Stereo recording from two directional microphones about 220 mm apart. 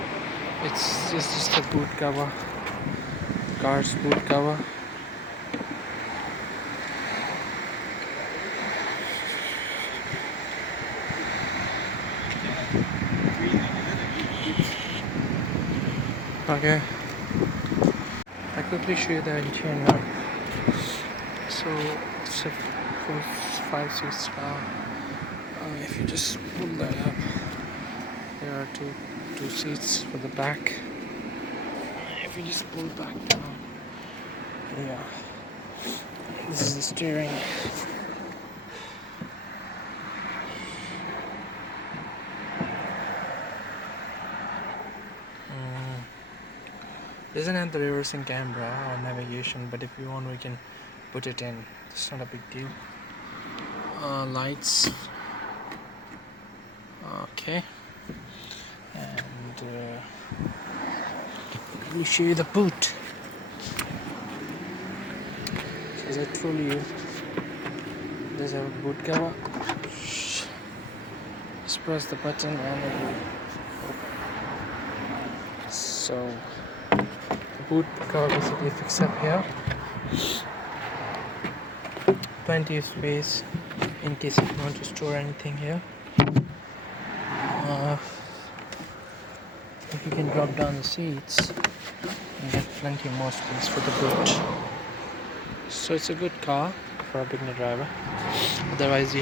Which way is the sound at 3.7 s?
5° left (ahead or behind).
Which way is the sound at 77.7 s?
20° left (ahead or behind).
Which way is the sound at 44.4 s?
45° left (ahead or behind).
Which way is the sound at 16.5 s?
20° left (ahead or behind).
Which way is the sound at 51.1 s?
15° left (ahead or behind).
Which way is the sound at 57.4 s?
20° left (ahead or behind).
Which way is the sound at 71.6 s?
10° right (ahead or behind).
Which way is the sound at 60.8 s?
40° left (ahead or behind).